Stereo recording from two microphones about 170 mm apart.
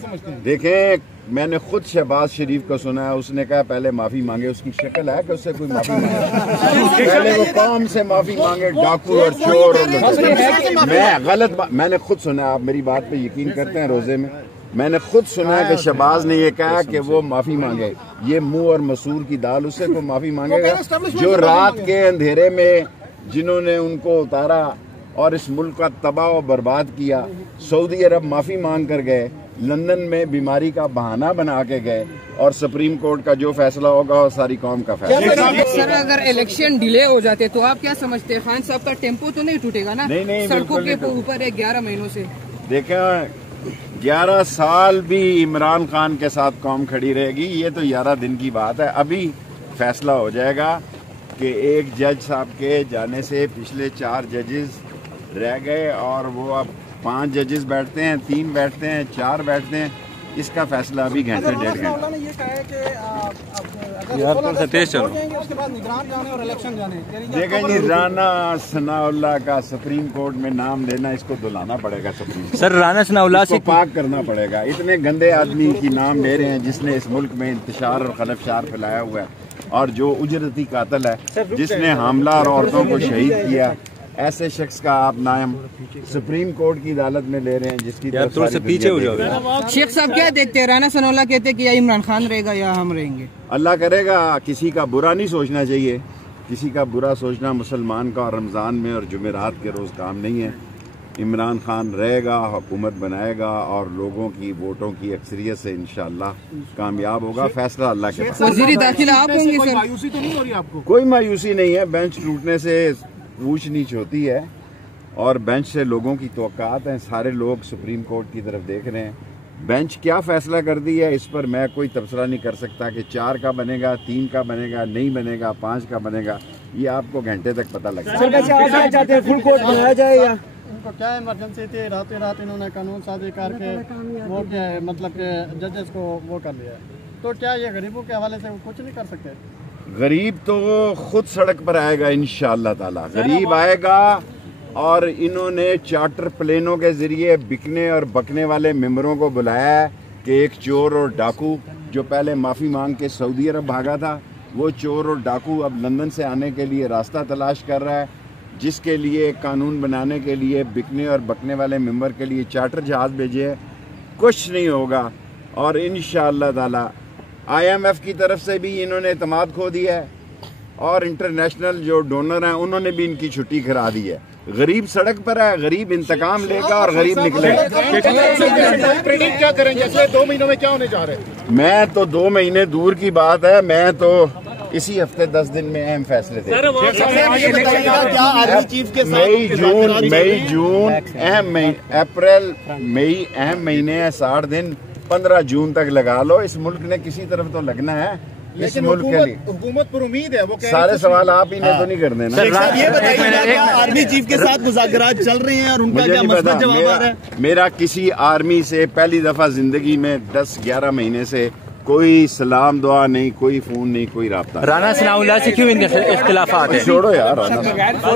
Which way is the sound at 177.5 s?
45° left (ahead or behind).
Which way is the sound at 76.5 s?
20° left (ahead or behind).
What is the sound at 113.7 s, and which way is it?
Speech, 70° left (ahead or behind).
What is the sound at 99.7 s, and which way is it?
Speech, 15° left (ahead or behind).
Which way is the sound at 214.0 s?
Centre (ahead or behind).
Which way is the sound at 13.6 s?
60° left (ahead or behind).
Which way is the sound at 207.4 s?
5° left (ahead or behind).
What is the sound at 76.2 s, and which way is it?
Speech, 75° left (ahead or behind).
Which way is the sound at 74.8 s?
80° left.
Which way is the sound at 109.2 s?
65° right (ahead or behind).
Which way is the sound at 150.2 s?
Centre (ahead or behind).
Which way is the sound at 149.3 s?
40° left (ahead or behind).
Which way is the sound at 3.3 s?
35° left (ahead or behind).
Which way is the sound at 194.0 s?
10° left (ahead or behind).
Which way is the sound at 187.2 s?
65° left (ahead or behind).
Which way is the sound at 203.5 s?
65° right (ahead or behind).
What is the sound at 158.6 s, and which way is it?
Speech, 35° left (ahead or behind).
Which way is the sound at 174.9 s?
15° left (ahead or behind).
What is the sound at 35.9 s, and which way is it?
Speech, 65° right (ahead or behind).